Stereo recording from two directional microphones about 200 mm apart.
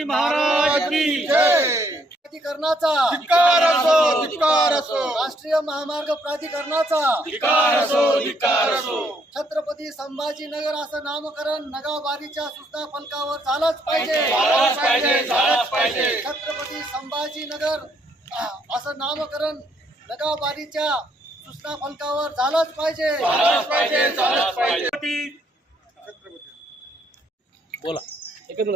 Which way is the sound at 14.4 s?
5° right (ahead or behind).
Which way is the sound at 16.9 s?
5° right (ahead or behind).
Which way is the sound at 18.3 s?
5° right (ahead or behind).